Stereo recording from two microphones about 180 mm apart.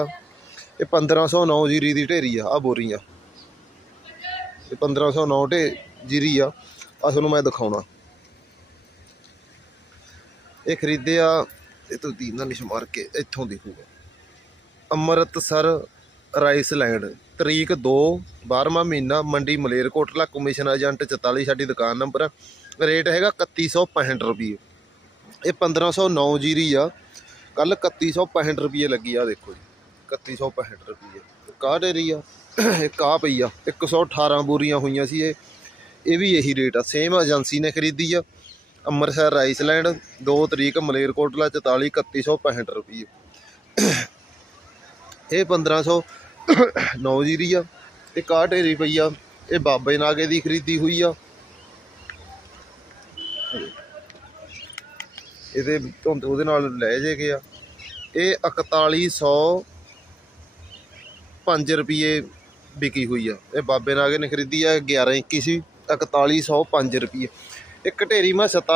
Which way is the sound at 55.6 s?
10° left (ahead or behind).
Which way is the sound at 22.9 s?
5° right (ahead or behind).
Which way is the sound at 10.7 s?
5° right (ahead or behind).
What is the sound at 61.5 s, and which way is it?
Speech, 5° right (ahead or behind).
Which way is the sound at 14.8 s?
10° right (ahead or behind).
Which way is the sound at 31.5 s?
Centre (ahead or behind).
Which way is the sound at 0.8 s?
15° left (ahead or behind).